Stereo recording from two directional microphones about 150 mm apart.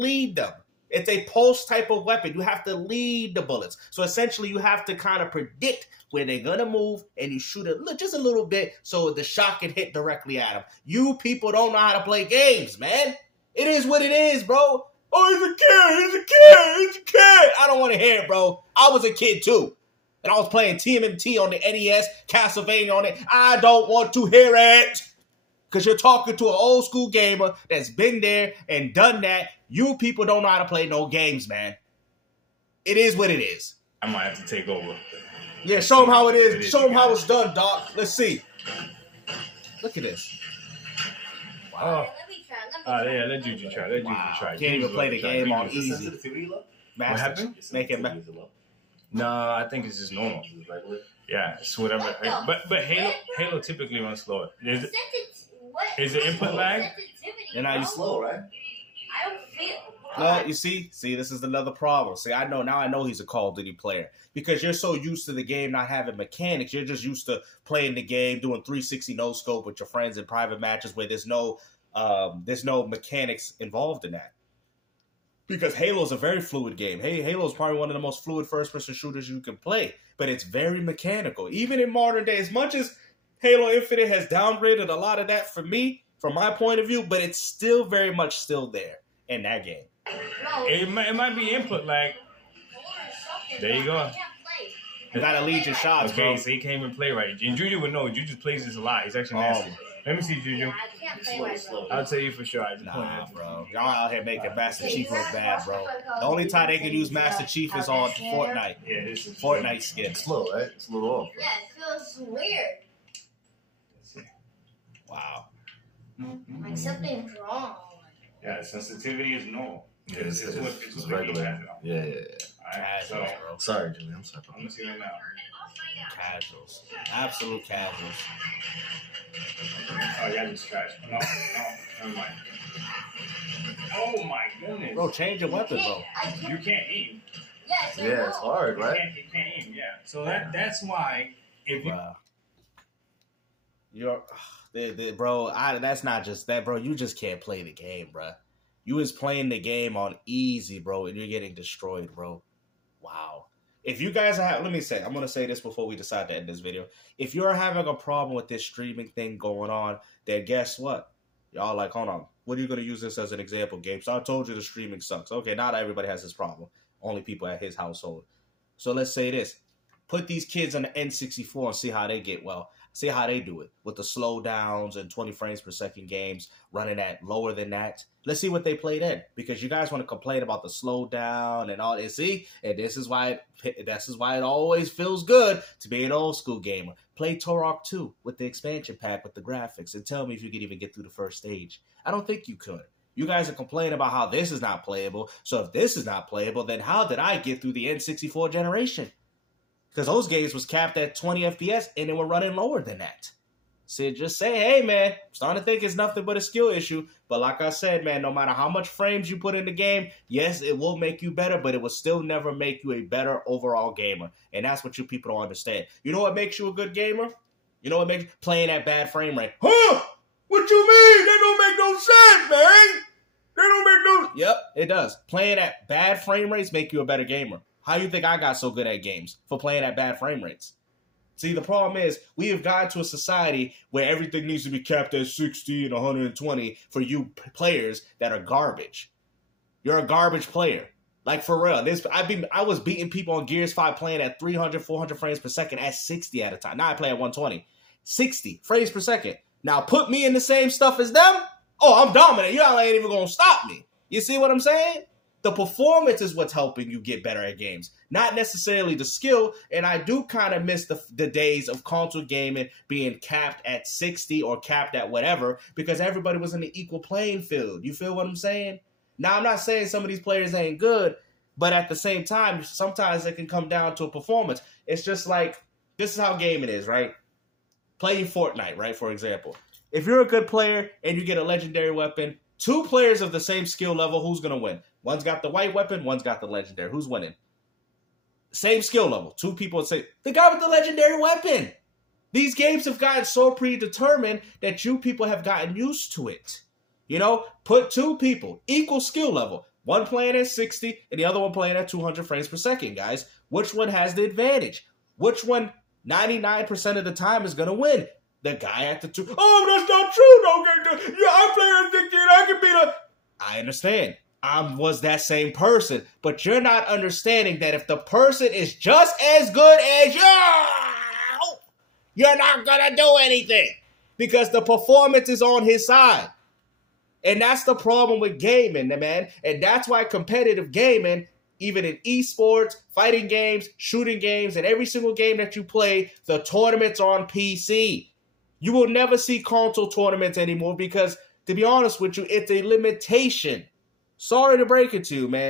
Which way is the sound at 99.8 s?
10° left (ahead or behind).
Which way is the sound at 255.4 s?
50° left (ahead or behind).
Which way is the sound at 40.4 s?
40° right (ahead or behind).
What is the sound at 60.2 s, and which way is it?
Speech, 50° left (ahead or behind).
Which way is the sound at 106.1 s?
55° left (ahead or behind).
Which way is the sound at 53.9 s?
40° right (ahead or behind).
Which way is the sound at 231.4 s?
55° left (ahead or behind).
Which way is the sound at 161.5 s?
40° left (ahead or behind).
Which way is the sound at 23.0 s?
45° left (ahead or behind).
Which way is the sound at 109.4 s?
55° left (ahead or behind).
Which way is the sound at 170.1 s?
50° left (ahead or behind).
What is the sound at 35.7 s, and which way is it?
A man's voice, 30° left (ahead or behind).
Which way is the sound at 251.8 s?
50° left (ahead or behind).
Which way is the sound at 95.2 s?
55° left (ahead or behind).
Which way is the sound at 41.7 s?
45° left (ahead or behind).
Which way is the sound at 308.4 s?
45° left (ahead or behind).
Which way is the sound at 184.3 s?
35° left (ahead or behind).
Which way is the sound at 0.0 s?
55° left (ahead or behind).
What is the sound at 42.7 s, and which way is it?
Speech, 40° right (ahead or behind).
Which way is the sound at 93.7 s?
40° right (ahead or behind).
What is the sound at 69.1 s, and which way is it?
A man's voice, 50° left (ahead or behind).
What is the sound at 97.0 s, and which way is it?
Speech, 40° right (ahead or behind).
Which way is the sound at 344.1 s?
35° left (ahead or behind).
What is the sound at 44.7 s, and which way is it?
Speech, 55° left (ahead or behind).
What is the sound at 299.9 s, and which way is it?
Speech, 45° left (ahead or behind).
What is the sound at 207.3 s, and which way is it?
Speech, 50° left (ahead or behind).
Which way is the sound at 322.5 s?
50° left (ahead or behind).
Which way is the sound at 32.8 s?
55° left (ahead or behind).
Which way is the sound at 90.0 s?
40° right (ahead or behind).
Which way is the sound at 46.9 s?
55° left (ahead or behind).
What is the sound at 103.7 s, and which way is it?
Speech, 55° left (ahead or behind).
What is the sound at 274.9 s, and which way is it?
Speech, 60° left (ahead or behind).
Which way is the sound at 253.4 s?
45° left (ahead or behind).